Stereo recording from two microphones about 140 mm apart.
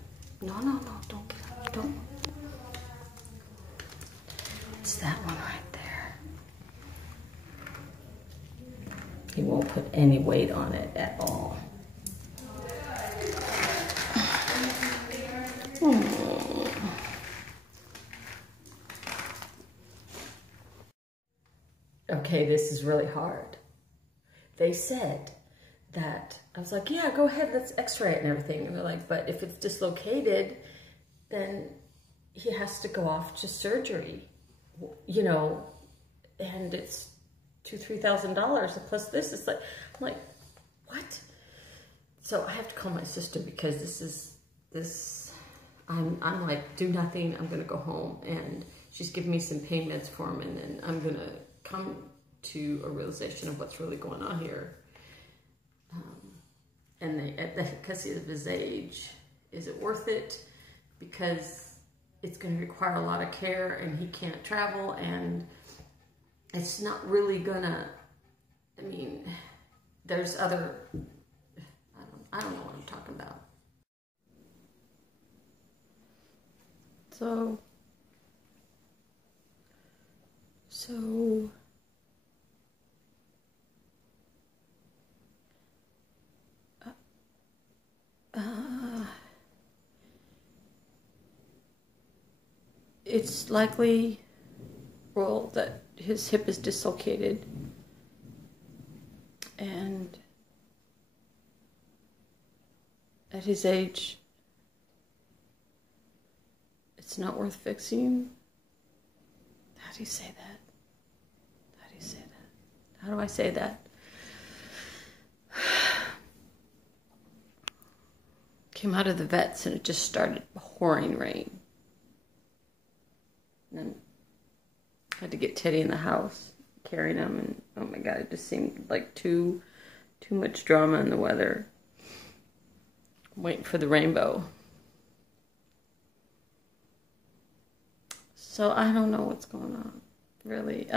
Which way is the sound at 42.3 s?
15° right (ahead or behind).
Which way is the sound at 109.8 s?
Centre (ahead or behind).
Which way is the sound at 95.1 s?
Centre (ahead or behind).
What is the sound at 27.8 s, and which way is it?
Speech, 35° right (ahead or behind).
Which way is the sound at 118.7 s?
Centre (ahead or behind).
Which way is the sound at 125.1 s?
Centre (ahead or behind).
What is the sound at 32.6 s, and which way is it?
Speech, 15° right (ahead or behind).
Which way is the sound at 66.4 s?
15° right (ahead or behind).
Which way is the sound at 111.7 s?
5° right (ahead or behind).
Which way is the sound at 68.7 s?
15° right (ahead or behind).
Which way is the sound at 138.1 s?
Centre (ahead or behind).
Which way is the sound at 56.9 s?
15° right (ahead or behind).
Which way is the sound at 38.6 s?
15° right (ahead or behind).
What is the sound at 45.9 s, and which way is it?
Speech, 20° right (ahead or behind).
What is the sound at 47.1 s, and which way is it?
Speech, 20° right (ahead or behind).